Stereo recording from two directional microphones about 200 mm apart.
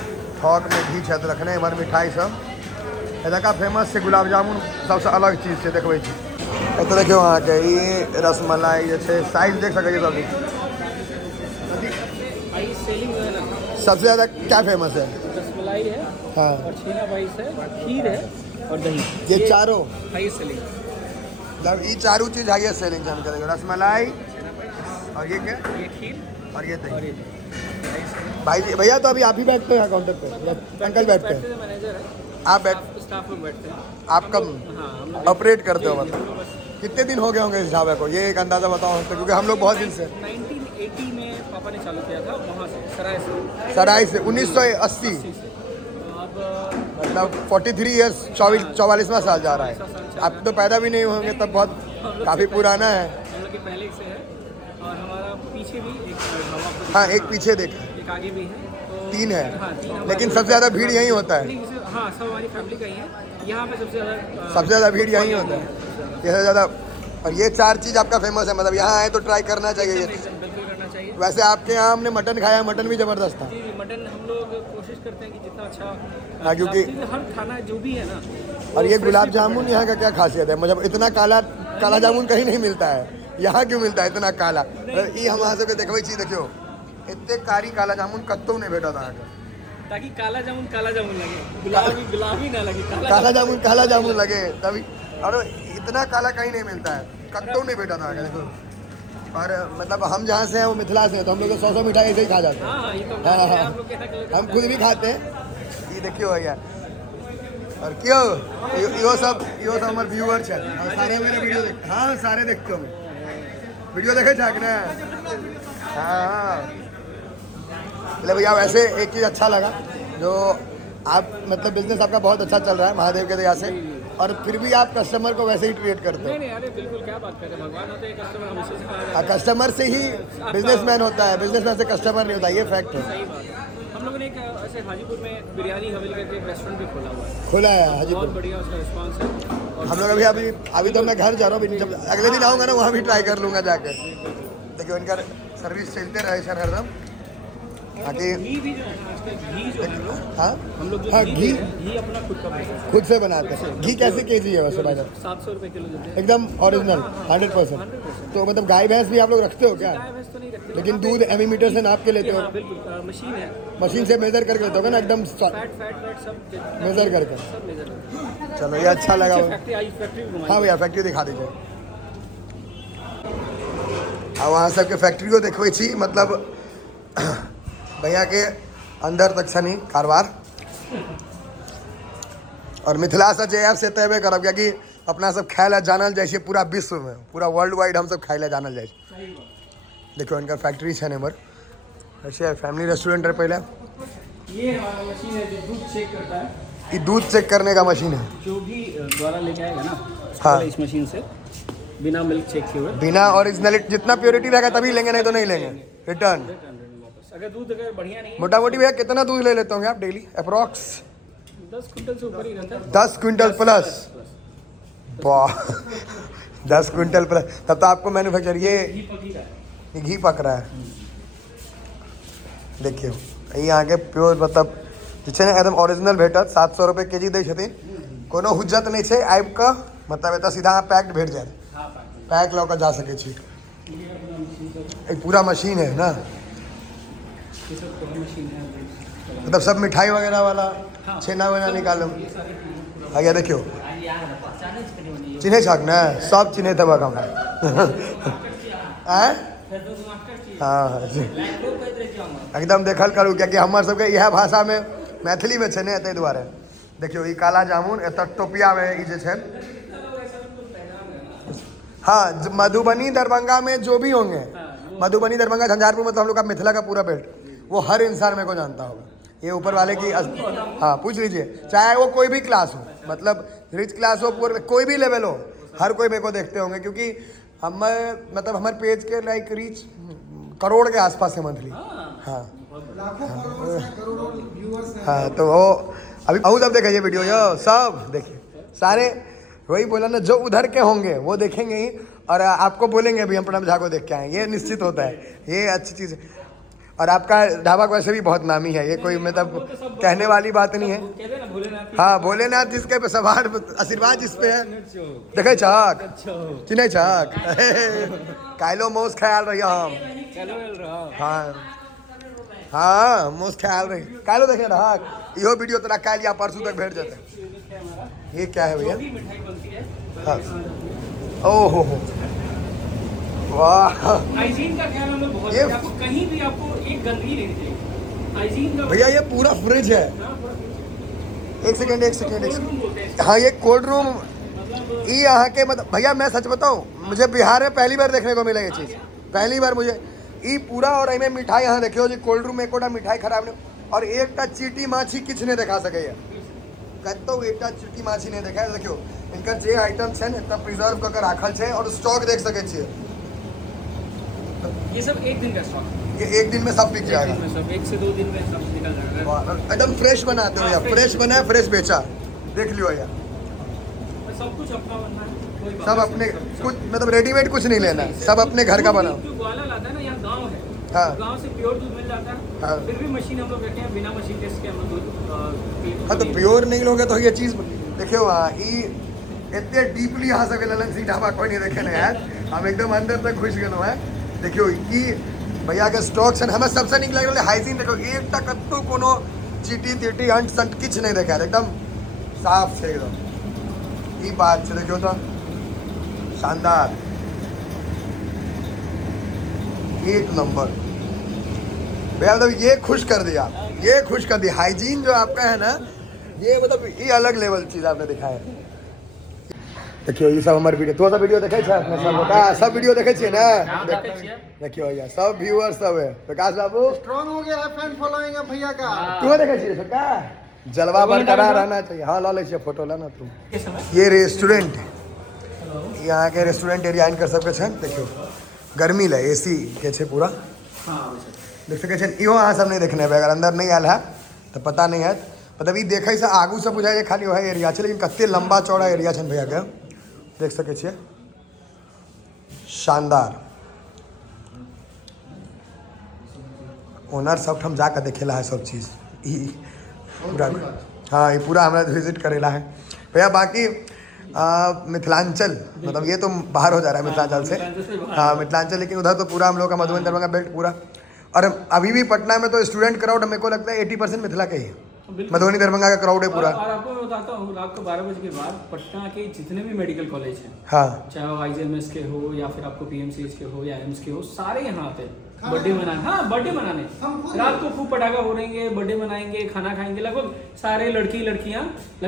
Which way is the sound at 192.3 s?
5° right (ahead or behind).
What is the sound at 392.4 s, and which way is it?
A man's voice, 10° right (ahead or behind).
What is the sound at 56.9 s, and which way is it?
A man's voice, 25° right (ahead or behind).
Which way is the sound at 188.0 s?
30° right (ahead or behind).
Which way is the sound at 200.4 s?
15° right (ahead or behind).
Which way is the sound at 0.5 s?
Centre (ahead or behind).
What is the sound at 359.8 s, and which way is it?
Speech, 40° right (ahead or behind).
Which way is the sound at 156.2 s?
45° right (ahead or behind).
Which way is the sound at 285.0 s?
15° right (ahead or behind).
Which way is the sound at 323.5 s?
10° right (ahead or behind).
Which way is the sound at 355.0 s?
50° right (ahead or behind).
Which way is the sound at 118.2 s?
20° right (ahead or behind).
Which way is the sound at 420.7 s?
10° right (ahead or behind).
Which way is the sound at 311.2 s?
5° right (ahead or behind).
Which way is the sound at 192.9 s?
30° right (ahead or behind).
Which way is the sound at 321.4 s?
5° right (ahead or behind).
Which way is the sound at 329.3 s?
45° right (ahead or behind).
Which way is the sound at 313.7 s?
20° right (ahead or behind).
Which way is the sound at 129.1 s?
35° right (ahead or behind).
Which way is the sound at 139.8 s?
35° right (ahead or behind).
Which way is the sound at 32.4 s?
30° right (ahead or behind).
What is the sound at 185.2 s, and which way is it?
A man's voice, 20° right (ahead or behind).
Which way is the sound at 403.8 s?
30° right (ahead or behind).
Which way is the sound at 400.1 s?
Centre (ahead or behind).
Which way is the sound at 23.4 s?
Centre (ahead or behind).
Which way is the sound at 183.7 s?
35° right (ahead or behind).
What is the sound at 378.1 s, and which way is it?
A man's voice, 10° right (ahead or behind).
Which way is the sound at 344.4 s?
10° right (ahead or behind).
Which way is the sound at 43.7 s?
25° right (ahead or behind).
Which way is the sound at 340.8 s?
10° right (ahead or behind).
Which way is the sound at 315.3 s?
15° right (ahead or behind).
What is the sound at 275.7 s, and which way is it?
A man's voice, 15° right (ahead or behind).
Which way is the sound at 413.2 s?
10° right (ahead or behind).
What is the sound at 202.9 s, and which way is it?
A man's voice, centre (ahead or behind).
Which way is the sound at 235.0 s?
25° right (ahead or behind).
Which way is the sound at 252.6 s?
15° right (ahead or behind).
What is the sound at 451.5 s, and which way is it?
A man's voice, 10° left (ahead or behind).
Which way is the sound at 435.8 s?
20° right (ahead or behind).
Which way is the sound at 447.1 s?
10° right (ahead or behind).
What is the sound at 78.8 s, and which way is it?
A man's voice, 30° right (ahead or behind).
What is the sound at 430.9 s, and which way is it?
Speech, 35° right (ahead or behind).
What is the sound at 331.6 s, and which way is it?
A man's voice, 15° right (ahead or behind).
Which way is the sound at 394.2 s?
5° right (ahead or behind).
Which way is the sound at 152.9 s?
50° right (ahead or behind).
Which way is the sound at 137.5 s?
45° right (ahead or behind).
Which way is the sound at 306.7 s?
25° right (ahead or behind).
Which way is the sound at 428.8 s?
20° right (ahead or behind).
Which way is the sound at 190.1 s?
30° right (ahead or behind).